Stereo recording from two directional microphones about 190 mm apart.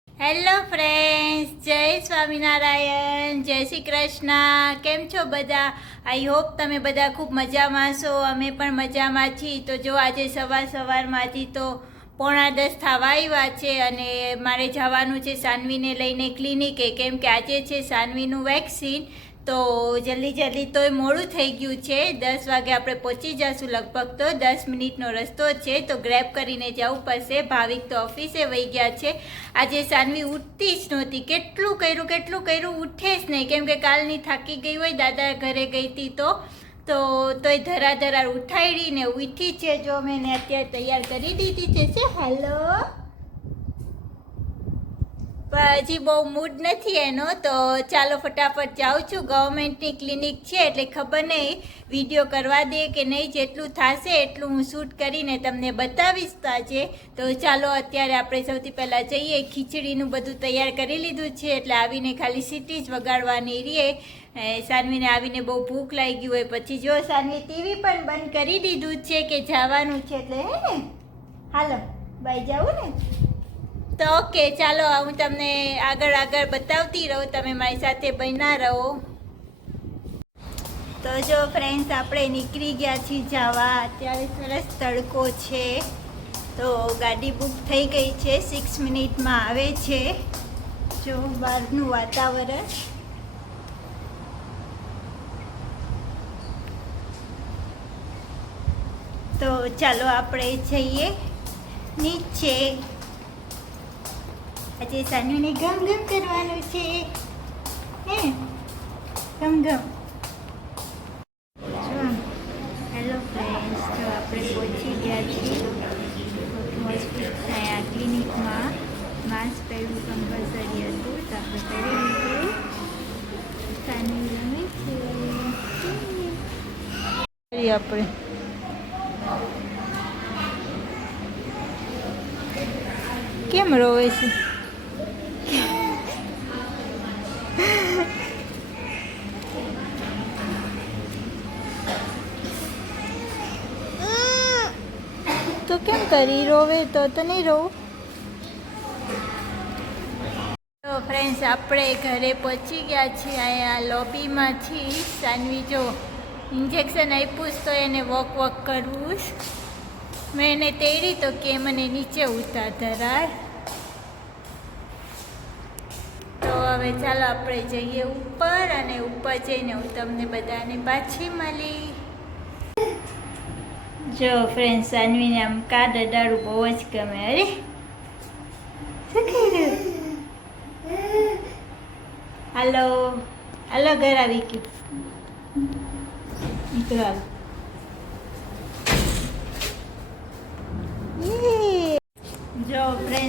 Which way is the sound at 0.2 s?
Centre (ahead or behind).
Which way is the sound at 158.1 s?
5° left (ahead or behind).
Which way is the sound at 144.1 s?
20° left (ahead or behind).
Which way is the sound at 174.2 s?
5° left (ahead or behind).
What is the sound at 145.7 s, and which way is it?
Speech, 25° left (ahead or behind).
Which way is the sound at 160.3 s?
30° left (ahead or behind).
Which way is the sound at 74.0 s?
Centre (ahead or behind).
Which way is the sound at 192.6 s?
10° left (ahead or behind).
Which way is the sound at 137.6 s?
15° left (ahead or behind).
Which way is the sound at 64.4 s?
Centre (ahead or behind).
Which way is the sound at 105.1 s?
Centre (ahead or behind).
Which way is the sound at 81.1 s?
Centre (ahead or behind).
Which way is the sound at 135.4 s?
15° left (ahead or behind).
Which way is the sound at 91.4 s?
25° left (ahead or behind).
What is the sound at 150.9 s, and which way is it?
A woman's voice, 15° left (ahead or behind).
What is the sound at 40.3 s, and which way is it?
A child's voice, 10° right (ahead or behind).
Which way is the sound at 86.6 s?
Centre (ahead or behind).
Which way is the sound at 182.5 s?
5° left (ahead or behind).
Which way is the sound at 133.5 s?
10° left (ahead or behind).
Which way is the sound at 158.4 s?
35° left (ahead or behind).